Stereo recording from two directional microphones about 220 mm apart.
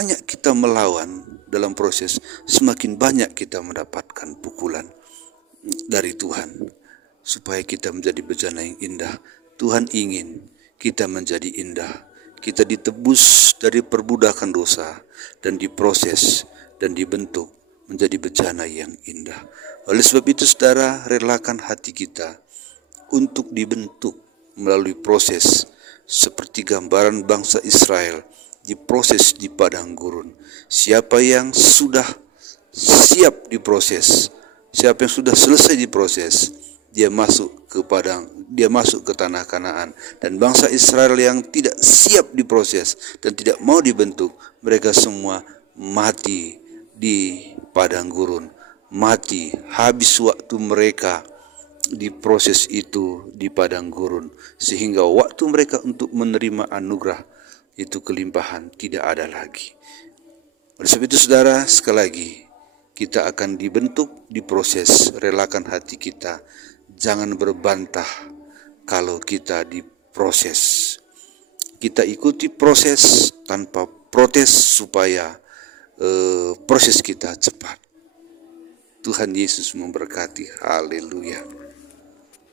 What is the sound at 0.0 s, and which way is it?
Speech, 45° right (ahead or behind).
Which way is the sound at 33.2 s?
45° right (ahead or behind).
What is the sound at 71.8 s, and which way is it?
A man's voice, 45° right (ahead or behind).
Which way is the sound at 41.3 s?
40° right (ahead or behind).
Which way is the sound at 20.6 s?
45° right (ahead or behind).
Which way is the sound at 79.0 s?
45° right (ahead or behind).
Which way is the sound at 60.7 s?
45° right (ahead or behind).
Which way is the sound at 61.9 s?
45° right (ahead or behind).